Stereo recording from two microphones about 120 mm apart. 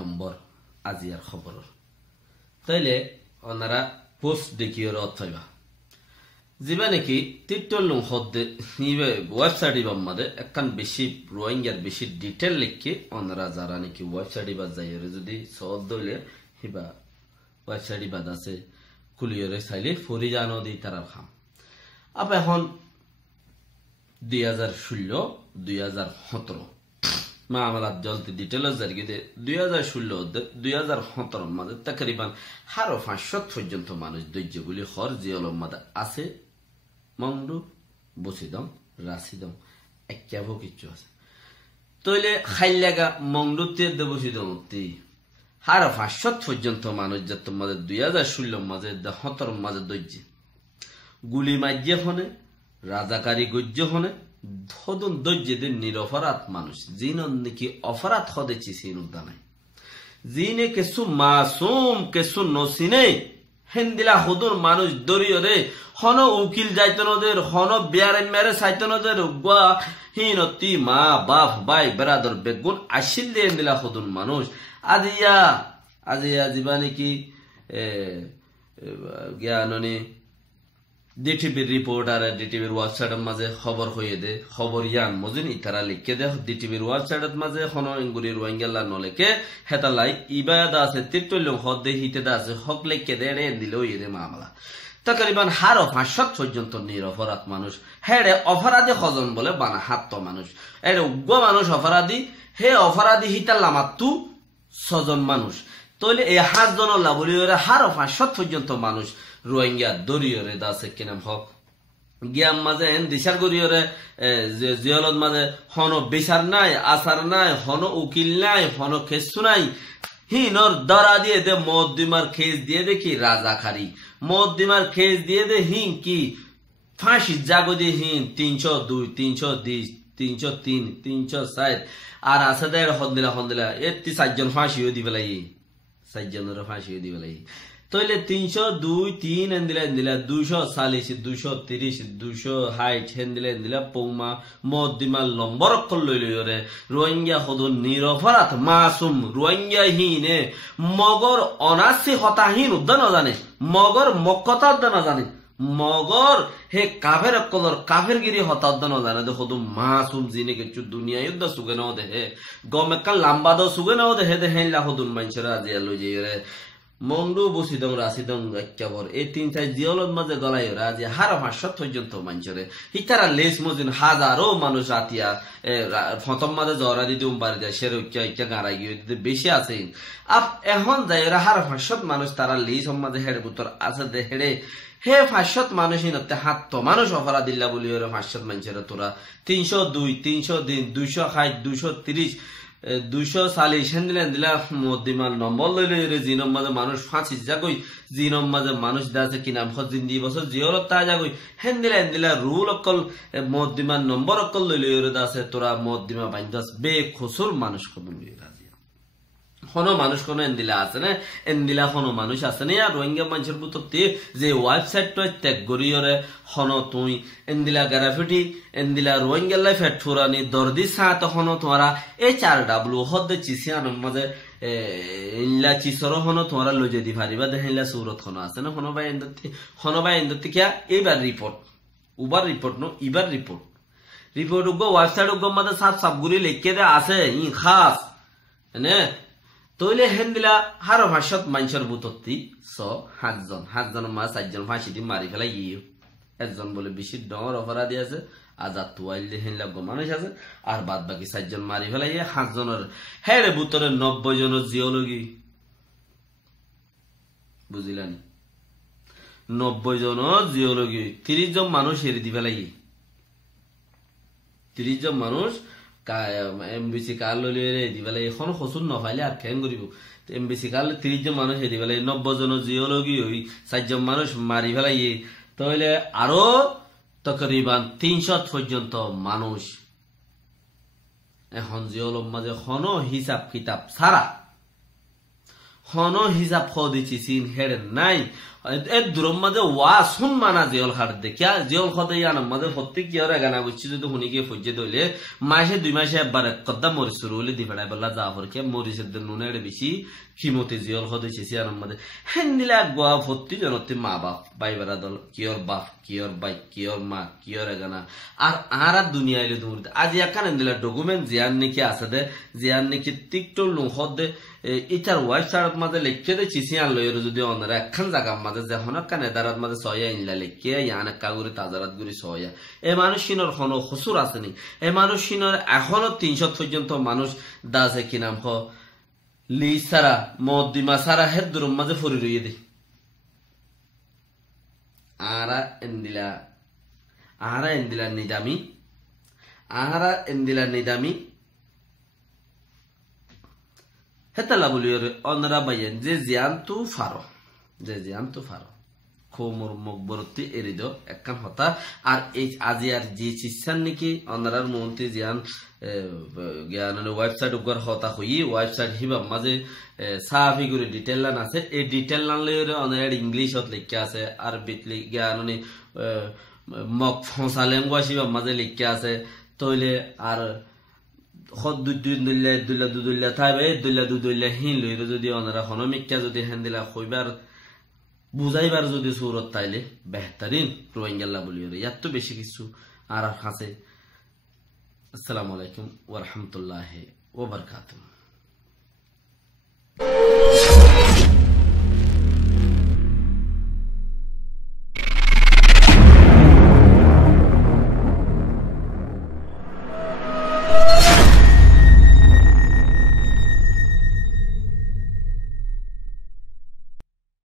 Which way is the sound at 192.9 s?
5° right (ahead or behind).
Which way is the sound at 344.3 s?
15° right (ahead or behind).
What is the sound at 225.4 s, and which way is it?
A man's voice, 10° right (ahead or behind).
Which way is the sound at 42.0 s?
Centre (ahead or behind).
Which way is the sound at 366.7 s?
Centre (ahead or behind).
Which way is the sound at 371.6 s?
20° right (ahead or behind).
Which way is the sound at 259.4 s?
15° right (ahead or behind).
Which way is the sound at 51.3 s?
5° right (ahead or behind).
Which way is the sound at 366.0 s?
10° right (ahead or behind).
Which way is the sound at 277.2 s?
Centre (ahead or behind).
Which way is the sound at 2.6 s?
10° left (ahead or behind).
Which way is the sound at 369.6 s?
10° right (ahead or behind).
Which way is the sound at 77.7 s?
15° right (ahead or behind).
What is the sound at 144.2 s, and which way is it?
Speech, 5° right (ahead or behind).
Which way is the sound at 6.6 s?
5° left (ahead or behind).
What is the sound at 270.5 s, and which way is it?
Speech, 10° right (ahead or behind).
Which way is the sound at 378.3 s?
15° right (ahead or behind).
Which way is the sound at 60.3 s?
Centre (ahead or behind).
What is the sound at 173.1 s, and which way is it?
A man's voice, 10° right (ahead or behind).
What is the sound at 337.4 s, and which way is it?
A man's voice, 15° right (ahead or behind).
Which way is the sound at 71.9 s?
5° right (ahead or behind).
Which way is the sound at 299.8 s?
5° right (ahead or behind).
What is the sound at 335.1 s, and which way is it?
Speech, 10° right (ahead or behind).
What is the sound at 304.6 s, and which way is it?
Speech, 5° right (ahead or behind).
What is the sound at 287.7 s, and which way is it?
A man's voice, 15° right (ahead or behind).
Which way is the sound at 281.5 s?
Centre (ahead or behind).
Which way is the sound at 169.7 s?
5° right (ahead or behind).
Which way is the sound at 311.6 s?
5° right (ahead or behind).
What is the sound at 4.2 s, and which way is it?
Speech, 5° right (ahead or behind).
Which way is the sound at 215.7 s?
5° right (ahead or behind).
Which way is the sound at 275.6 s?
15° right (ahead or behind).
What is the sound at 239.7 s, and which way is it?
Speech, 10° right (ahead or behind).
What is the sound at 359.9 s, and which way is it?
A man's voice, 10° right (ahead or behind).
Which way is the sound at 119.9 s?
5° right (ahead or behind).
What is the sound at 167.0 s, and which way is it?
Speech, centre (ahead or behind).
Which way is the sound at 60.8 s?
10° right (ahead or behind).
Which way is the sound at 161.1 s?
5° right (ahead or behind).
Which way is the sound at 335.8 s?
10° right (ahead or behind).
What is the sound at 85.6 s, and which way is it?
Speech, centre (ahead or behind).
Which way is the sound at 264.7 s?
5° right (ahead or behind).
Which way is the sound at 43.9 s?
15° left (ahead or behind).